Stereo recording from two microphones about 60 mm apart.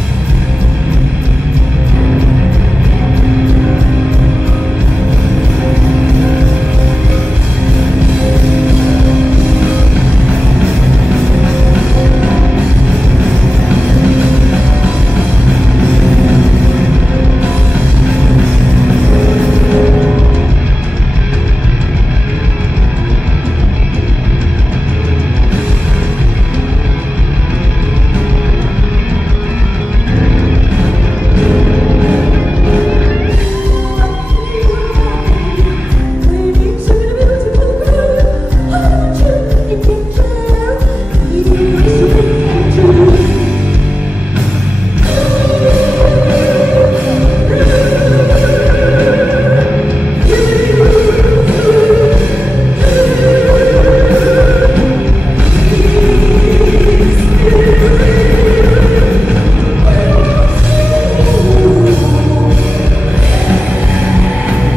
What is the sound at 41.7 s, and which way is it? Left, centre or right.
Music, right.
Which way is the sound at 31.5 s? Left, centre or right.
Centre.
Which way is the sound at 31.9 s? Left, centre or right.
Right.